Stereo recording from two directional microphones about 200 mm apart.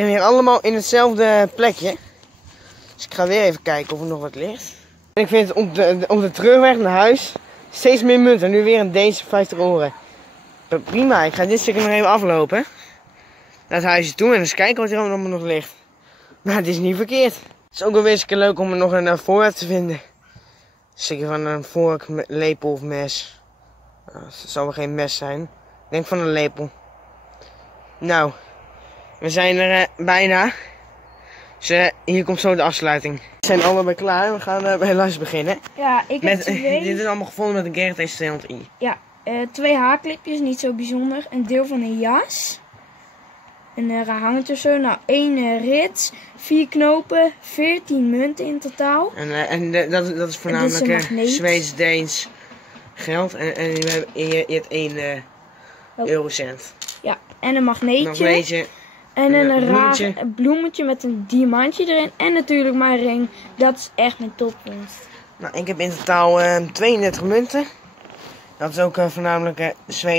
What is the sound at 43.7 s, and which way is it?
Speech, 45° left (ahead or behind).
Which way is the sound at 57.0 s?
35° left (ahead or behind).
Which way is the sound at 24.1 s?
Centre (ahead or behind).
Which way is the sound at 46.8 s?
35° left (ahead or behind).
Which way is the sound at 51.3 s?
Centre (ahead or behind).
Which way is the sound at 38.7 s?
35° left (ahead or behind).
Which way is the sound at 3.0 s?
Centre (ahead or behind).